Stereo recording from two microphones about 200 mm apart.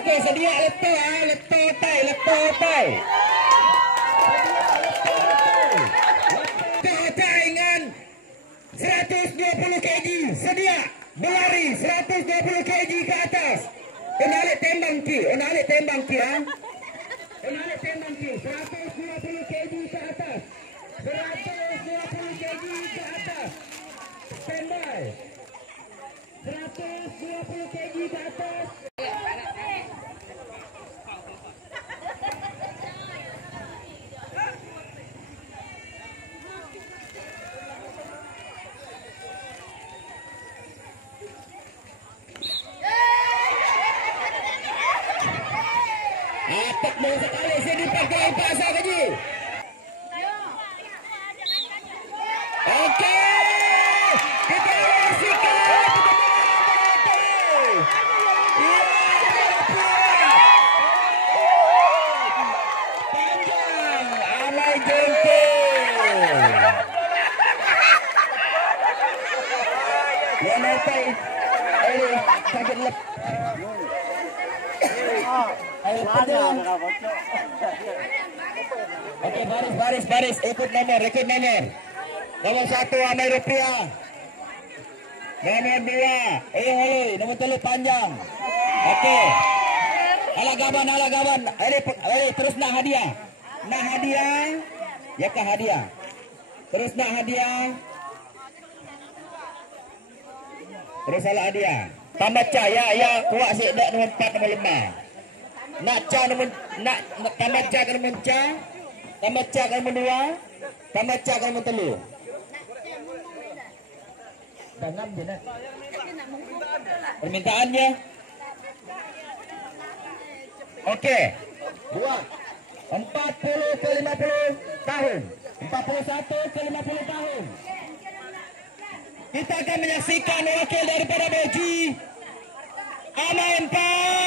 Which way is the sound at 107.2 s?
30° left (ahead or behind).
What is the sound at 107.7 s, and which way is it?
Speech, 55° left (ahead or behind).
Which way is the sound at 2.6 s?
5° right (ahead or behind).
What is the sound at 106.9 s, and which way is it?
A man's voice, 5° left (ahead or behind).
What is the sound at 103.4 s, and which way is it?
Speech, 20° right (ahead or behind).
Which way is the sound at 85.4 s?
50° left (ahead or behind).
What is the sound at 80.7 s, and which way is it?
Speech, 40° right (ahead or behind).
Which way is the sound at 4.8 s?
40° right (ahead or behind).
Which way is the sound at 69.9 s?
15° left (ahead or behind).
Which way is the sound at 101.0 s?
40° left (ahead or behind).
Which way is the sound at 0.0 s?
30° right (ahead or behind).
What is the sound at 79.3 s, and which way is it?
A man's voice, 25° left (ahead or behind).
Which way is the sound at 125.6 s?
20° left (ahead or behind).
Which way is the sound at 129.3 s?
40° left (ahead or behind).